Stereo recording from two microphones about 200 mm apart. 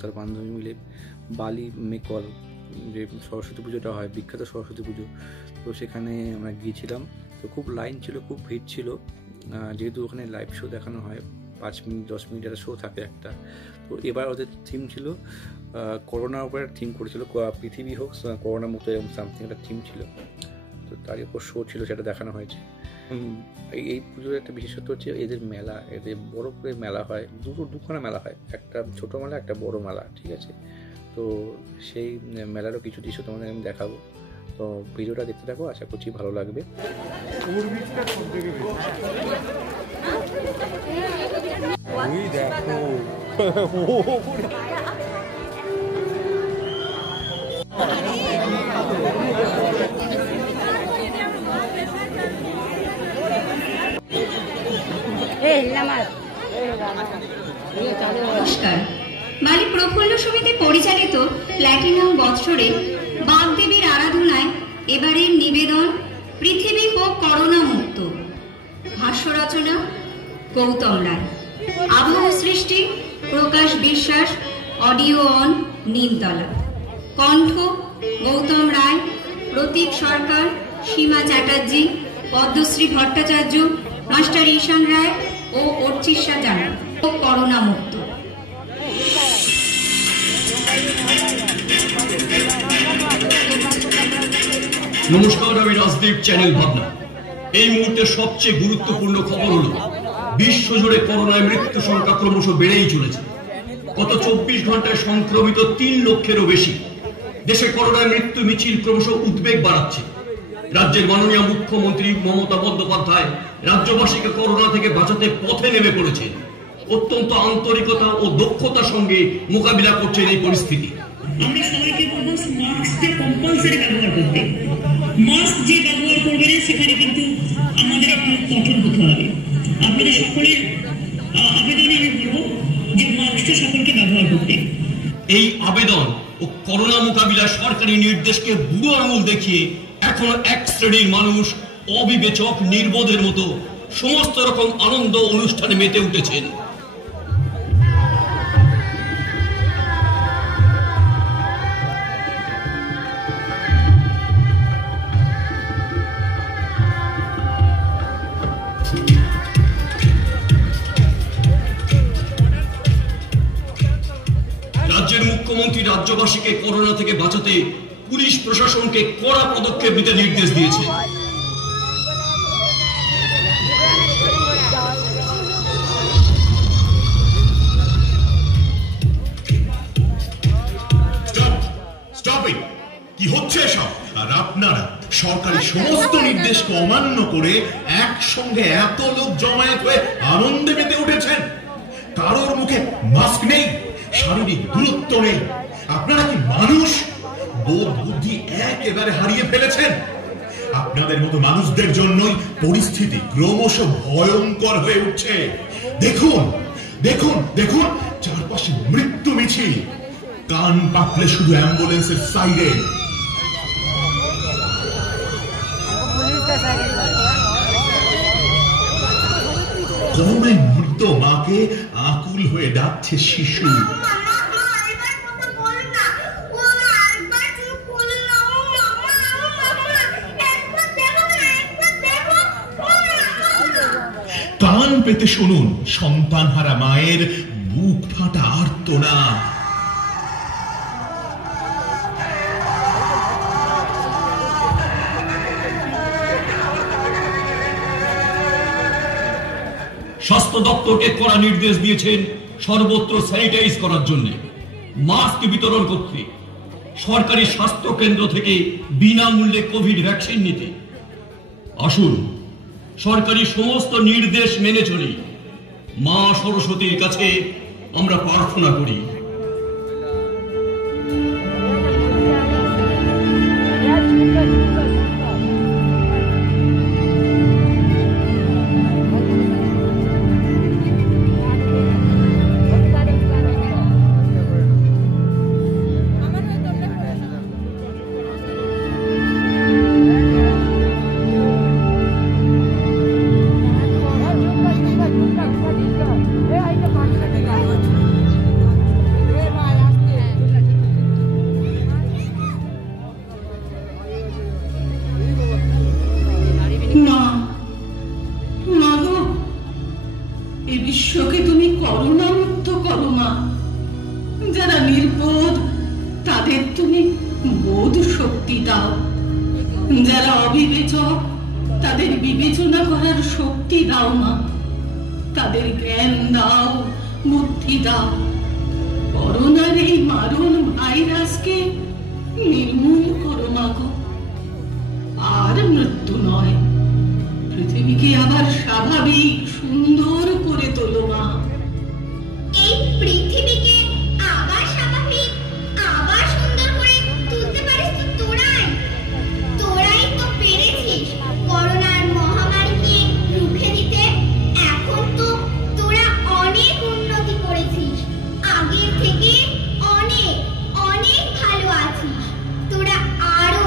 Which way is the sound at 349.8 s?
55° left (ahead or behind).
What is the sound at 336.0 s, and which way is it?
Speech, 55° left (ahead or behind).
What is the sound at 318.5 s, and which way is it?
Music, 55° left (ahead or behind).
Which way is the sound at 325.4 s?
55° left (ahead or behind).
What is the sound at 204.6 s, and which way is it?
A man's voice, 55° left (ahead or behind).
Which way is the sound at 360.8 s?
55° left (ahead or behind).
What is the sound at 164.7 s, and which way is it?
Music, 55° left (ahead or behind).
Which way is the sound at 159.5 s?
60° left (ahead or behind).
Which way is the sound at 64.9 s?
45° left (ahead or behind).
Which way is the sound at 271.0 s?
55° left (ahead or behind).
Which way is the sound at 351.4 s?
55° left (ahead or behind).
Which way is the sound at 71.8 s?
45° left (ahead or behind).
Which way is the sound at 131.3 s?
30° left (ahead or behind).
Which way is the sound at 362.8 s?
55° left (ahead or behind).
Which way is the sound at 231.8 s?
30° left (ahead or behind).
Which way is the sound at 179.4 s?
60° left (ahead or behind).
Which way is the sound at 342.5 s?
55° left (ahead or behind).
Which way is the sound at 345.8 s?
55° left (ahead or behind).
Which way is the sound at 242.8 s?
30° left (ahead or behind).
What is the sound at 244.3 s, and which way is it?
Music, 30° left (ahead or behind).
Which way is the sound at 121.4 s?
45° left (ahead or behind).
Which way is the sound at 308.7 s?
50° left (ahead or behind).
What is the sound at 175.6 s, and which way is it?
Music, 55° left (ahead or behind).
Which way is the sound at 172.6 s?
60° left (ahead or behind).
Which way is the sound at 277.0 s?
45° left (ahead or behind).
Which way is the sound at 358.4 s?
55° left (ahead or behind).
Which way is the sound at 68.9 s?
45° left (ahead or behind).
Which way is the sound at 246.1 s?
30° left (ahead or behind).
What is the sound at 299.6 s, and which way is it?
Music, 20° left (ahead or behind).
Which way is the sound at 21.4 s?
Centre (ahead or behind).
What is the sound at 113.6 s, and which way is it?
Speech, 45° left (ahead or behind).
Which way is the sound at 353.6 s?
55° left (ahead or behind).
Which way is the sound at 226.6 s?
55° left (ahead or behind).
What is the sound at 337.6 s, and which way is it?
A man's voice, 55° left (ahead or behind).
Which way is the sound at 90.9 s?
40° left (ahead or behind).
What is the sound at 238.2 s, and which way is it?
A man's voice, 55° left (ahead or behind).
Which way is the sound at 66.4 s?
45° left (ahead or behind).